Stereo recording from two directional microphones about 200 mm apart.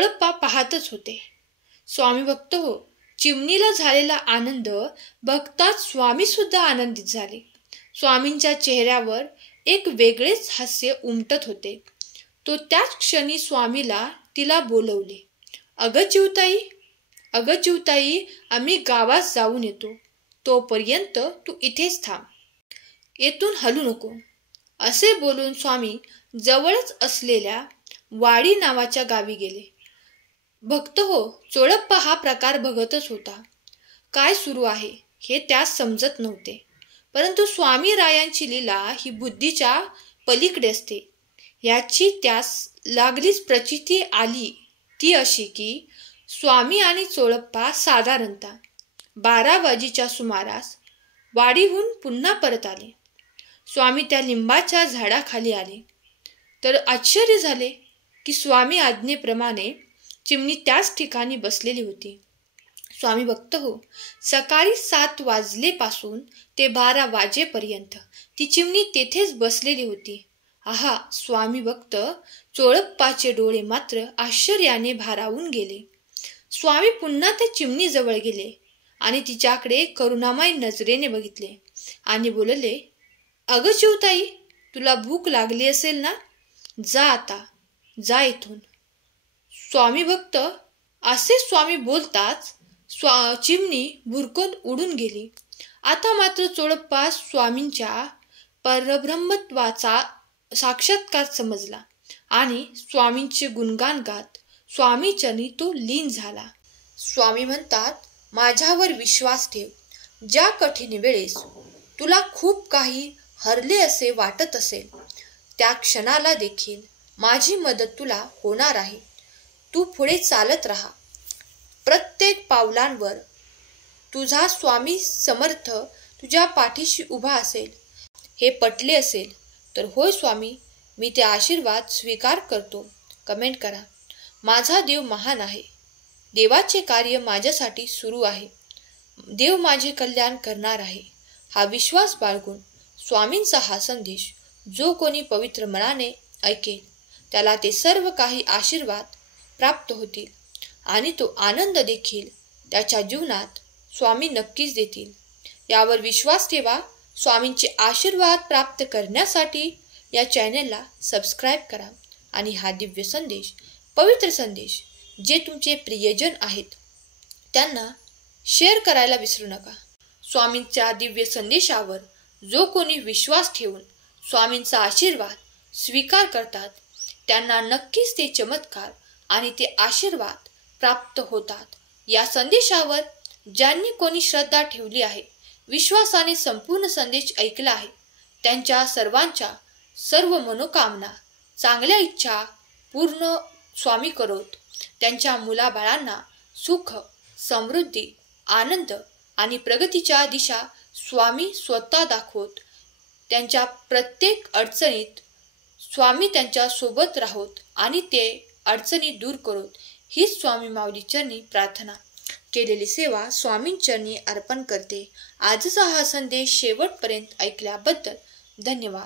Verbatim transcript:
अप्पा पाहतच होते. स्वामी भक्त हो, चिमणीला झालेला आनंद बघताच स्वामी सुद्धा आनंदित झाले. स्वामींच्या चेहऱ्यावर एक वेगळेच हास्य उमटत होते. तो त्याच क्षणी स्वामीला तिला बोलवले. अगं चिवताई, अगं चिवताई, आम्ही गावात जाऊन येतो, तोपर्यंत तू इथेच थांब, येथून हलू नको. असे बोलून स्वामी जवळच असलेल्या वाडी नावाच्या गावी गेले. भक्त हो, चोळप्पा हा प्रकार बघतच होता. काय सुरू आहे हे त्यास समजत नव्हते. परंतु स्वामी रायांची लीला ही बुद्धीच्या पलीकडे असते याची त्यास लागलीच प्रचिती आली. ती अशी की स्वामी आणि चोळप्पा साधारणतः बारा वाजेच्या सुमारास वाडीहून पुन्हा परत आले. स्वामी त्या लिंबाच्या झाडाखाली आले तर आश्चर्य झाले की स्वामी आज्ञेप्रमाणे चिमणी त्याच ठिकाणी बसलेली होती. स्वामी भक्त हो, सकाळी सात वाजलेपासून ते बारा वाजेपर्यंत ती चिमणी तेथेच बसलेली होती. आहा, स्वामी भक्त चोळप्पाचे डोळे मात्र आश्चर्याने भारावून गेले. स्वामी पुन्हा त्या चिमणीजवळ गेले आणि तिच्याकडे करुणामय नजरेने बघितले आणि बोलले, अगं चिवताई, तुला भूक लागली असेल ना, जा आता, जा इथून. स्वामी भक्त असे स्वामी बोलताच स्वा चिमणी भुरकून उडून गेली. आता मात्र चोळप्पा स्वामींच्या परब्रह्मत्वाचा साक्षात्कार समजला आणि स्वामींचे गुणगान गात स्वामीचरणी तो लीन झाला. स्वामी म्हणतात, माझ्यावर विश्वास ठेव. ज्या कठीण वेळेस तुला खूप काही हरले असे वाटत असेल त्या क्षणाला देखील माझी मदत तुला होणार आहे. तू पुढे चालत राहा. प्रत्येक पावलांवर तुझा स्वामी समर्थ तुझ्या पाठीशी उभा असेल. हे पटले असेल तर होय स्वामी, मी ते आशीर्वाद स्वीकार करतो. कमेंट करा. माझा देव महान आहे. देवाचे कार्य माझ्यासाठी सुरू आहे. देव माझे कल्याण करणार आहे. हा विश्वास बाळगून स्वामींचा हा संदेश जो कोणी पवित्र मनाने ऐकेल त्याला ते सर्व काही आशीर्वाद प्राप्त होतील आणि तो आनंद देखील त्याच्या जीवनात स्वामी नक्कीच देतील. यावर विश्वास ठेवा. स्वामींचे आशीर्वाद प्राप्त करण्यासाठी या चॅनलला सबस्क्राईब करा आणि हा दिव्य संदेश, पवित्र संदेश जे तुमचे प्रियजन आहेत त्यांना शेअर करायला विसरू नका. स्वामींच्या दिव्य संदेशावर जो कोणी विश्वास ठेवून स्वामींचा आशीर्वाद स्वीकार करतात त्यांना नक्कीच ते चमत्कार आणि ते आशीर्वाद प्राप्त होतात. या संदेशावर ज्यांनी कोणी श्रद्धा ठेवली आहे, विश्वासाने संपूर्ण संदेश ऐकला आहे, त्यांच्या सर्वांच्या सर्व मनोकामना, चांगल्या इच्छा पूर्ण स्वामी करोत. त्यांच्या मुलाबाळांना सुख, समृद्धी, आनंद आणि प्रगतीच्या दिशा स्वामी स्वतः दाखवत. त्यांच्या प्रत्येक अडचणीत स्वामी त्यांच्या सोबत राहोत आणि ते अडचणी दूर करोत. हीच स्वामी माऊली चरणी प्रार्थना. केलेली सेवा स्वामींचरणी अर्पण करते. आजचा हा संदेश शेवटपर्यंत ऐकल्याबद्दल धन्यवाद.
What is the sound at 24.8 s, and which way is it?
A woman's voice, 35° right (ahead or behind).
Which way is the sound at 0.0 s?
35° right (ahead or behind).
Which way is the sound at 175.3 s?
35° right (ahead or behind).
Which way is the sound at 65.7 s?
35° right (ahead or behind).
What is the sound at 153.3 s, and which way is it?
A woman's voice, 40° right (ahead or behind).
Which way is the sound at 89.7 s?
35° right (ahead or behind).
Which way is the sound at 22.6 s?
35° right (ahead or behind).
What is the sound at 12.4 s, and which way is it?
A woman's voice, 35° right (ahead or behind).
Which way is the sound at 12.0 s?
30° right (ahead or behind).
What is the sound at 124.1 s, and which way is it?
A woman's voice, 40° right (ahead or behind).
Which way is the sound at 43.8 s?
35° right (ahead or behind).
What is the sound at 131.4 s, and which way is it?
A woman's voice, 40° right (ahead or behind).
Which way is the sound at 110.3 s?
45° right (ahead or behind).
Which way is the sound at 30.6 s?
35° right (ahead or behind).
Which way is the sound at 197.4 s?
35° right (ahead or behind).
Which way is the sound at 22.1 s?
35° right (ahead or behind).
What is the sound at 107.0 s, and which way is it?
A woman's voice, 45° right (ahead or behind).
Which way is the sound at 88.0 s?
35° right (ahead or behind).